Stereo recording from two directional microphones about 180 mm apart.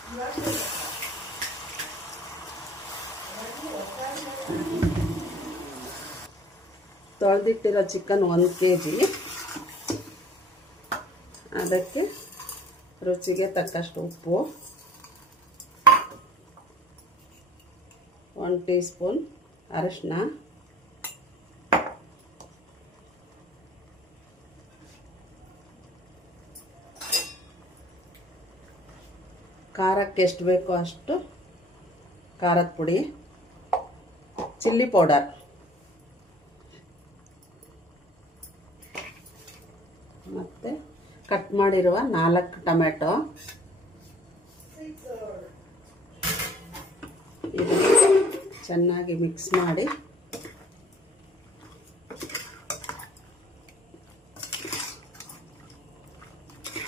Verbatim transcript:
ತೊಳೆದಿಟ್ಟಿರೋ chicken ಒಂದು K G. ಅದಕ್ಕೆ ರುಚಿಗೆ ತಕ್ಕಷ್ಟು ಉಪ್ಪು, ಒಂದು ಟೀ ಸ್ಪೂನ್ ಅರಿಶಿನ, ಖಾರಕ್ಕೆ ಎಷ್ಟು ಬೇಕೋ ಅಷ್ಟು ಖಾರದ ಪುಡಿ, ಚಿಲ್ಲಿ ಪೌಡರ್, ಮತ್ತು ಕಟ್ ಮಾಡಿರುವ ನಾಲ್ಕು ಟೊಮೆಟೊ, ಇದನ್ನು ಚೆನ್ನಾಗಿ ಮಿಕ್ಸ್ ಮಾಡಿ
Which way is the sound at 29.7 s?
20° left (ahead or behind).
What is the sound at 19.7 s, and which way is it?
Speech, 30° left (ahead or behind).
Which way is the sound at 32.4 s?
25° left (ahead or behind).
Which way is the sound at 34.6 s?
20° left (ahead or behind).